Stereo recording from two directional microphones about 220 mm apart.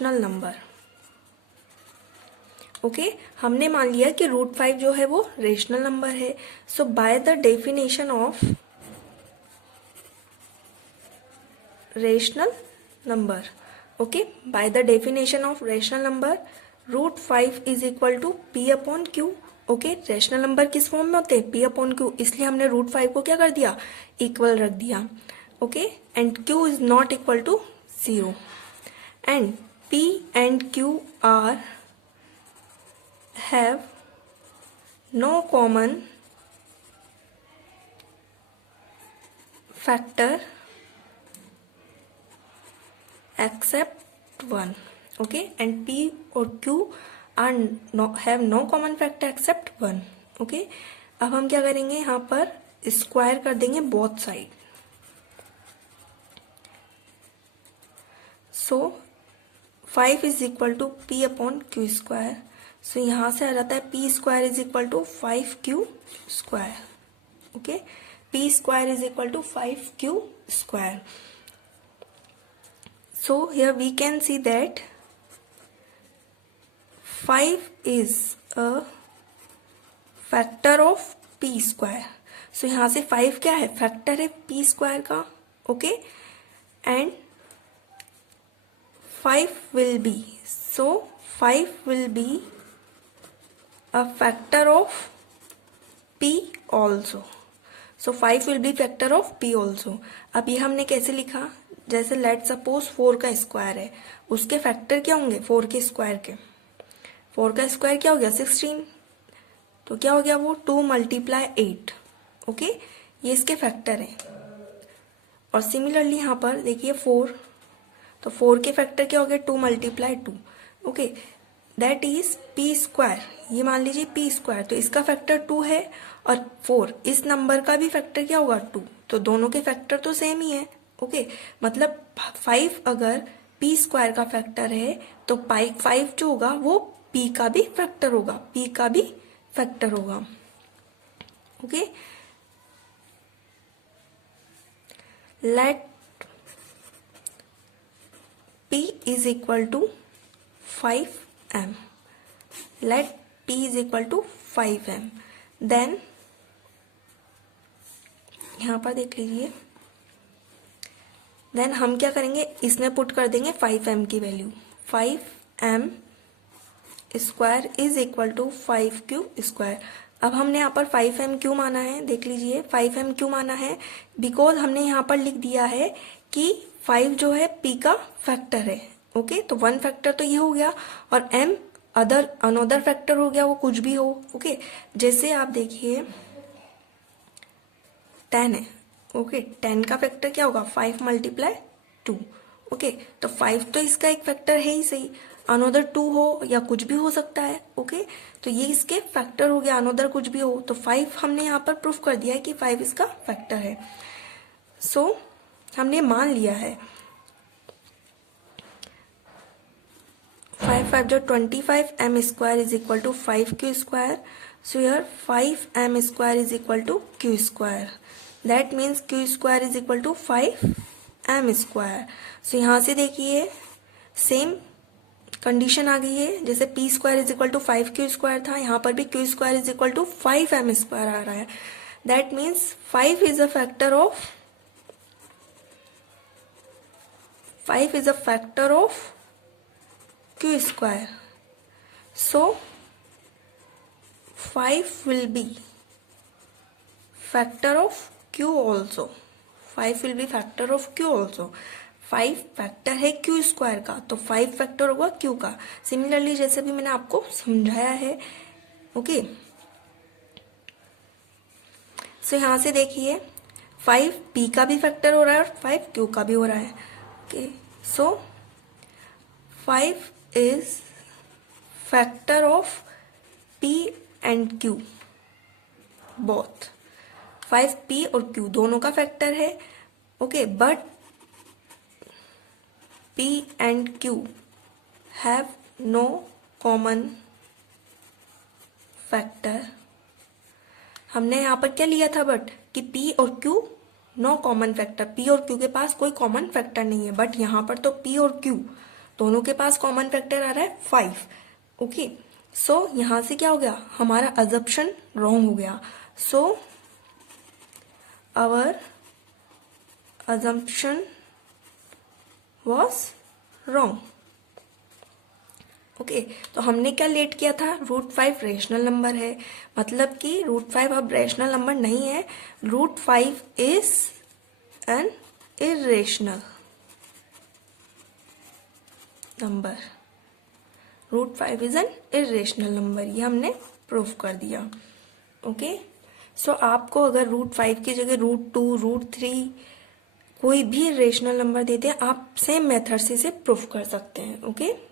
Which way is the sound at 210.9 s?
50° right (ahead or behind).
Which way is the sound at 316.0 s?
40° right (ahead or behind).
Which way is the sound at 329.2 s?
45° right (ahead or behind).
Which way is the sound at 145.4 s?
45° right (ahead or behind).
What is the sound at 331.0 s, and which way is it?
A woman's voice, 45° right (ahead or behind).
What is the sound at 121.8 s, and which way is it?
A woman's voice, 45° right (ahead or behind).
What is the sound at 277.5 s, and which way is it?
Speech, 40° right (ahead or behind).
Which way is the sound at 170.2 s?
45° right (ahead or behind).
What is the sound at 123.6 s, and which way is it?
A woman's voice, 45° right (ahead or behind).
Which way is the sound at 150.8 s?
50° right (ahead or behind).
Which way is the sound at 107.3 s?
45° right (ahead or behind).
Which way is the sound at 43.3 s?
50° right (ahead or behind).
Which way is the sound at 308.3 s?
45° right (ahead or behind).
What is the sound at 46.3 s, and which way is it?
Speech, 40° right (ahead or behind).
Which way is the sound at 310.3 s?
45° right (ahead or behind).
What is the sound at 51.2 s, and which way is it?
Speech, 50° right (ahead or behind).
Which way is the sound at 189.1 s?
45° right (ahead or behind).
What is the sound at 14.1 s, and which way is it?
A woman's voice, 40° right (ahead or behind).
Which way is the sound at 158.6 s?
45° right (ahead or behind).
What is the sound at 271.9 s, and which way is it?
A woman's voice, 45° right (ahead or behind).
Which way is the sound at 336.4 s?
35° right (ahead or behind).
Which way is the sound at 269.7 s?
45° right (ahead or behind).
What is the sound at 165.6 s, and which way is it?
A woman's voice, 45° right (ahead or behind).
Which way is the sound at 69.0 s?
30° right (ahead or behind).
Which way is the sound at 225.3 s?
45° right (ahead or behind).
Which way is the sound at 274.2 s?
45° right (ahead or behind).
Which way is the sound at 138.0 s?
45° right (ahead or behind).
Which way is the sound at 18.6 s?
50° right (ahead or behind).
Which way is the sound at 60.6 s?
50° right (ahead or behind).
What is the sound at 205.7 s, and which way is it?
Speech, 50° right (ahead or behind).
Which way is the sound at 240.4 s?
50° right (ahead or behind).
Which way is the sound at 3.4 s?
45° right (ahead or behind).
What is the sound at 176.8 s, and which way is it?
A woman's voice, 45° right (ahead or behind).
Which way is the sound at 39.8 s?
50° right (ahead or behind).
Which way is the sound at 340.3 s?
45° right (ahead or behind).